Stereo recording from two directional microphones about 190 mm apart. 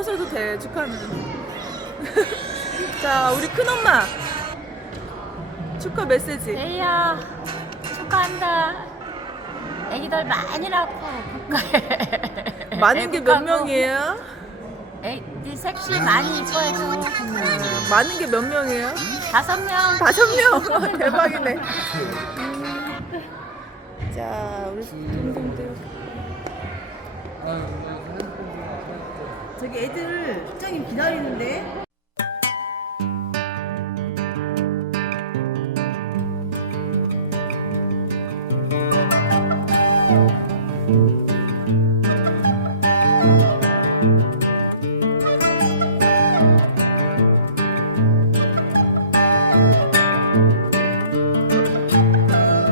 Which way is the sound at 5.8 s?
Centre (ahead or behind).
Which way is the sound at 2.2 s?
30° right (ahead or behind).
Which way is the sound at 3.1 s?
Centre (ahead or behind).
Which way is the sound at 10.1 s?
10° right (ahead or behind).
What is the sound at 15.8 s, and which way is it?
A child's voice, 25° right (ahead or behind).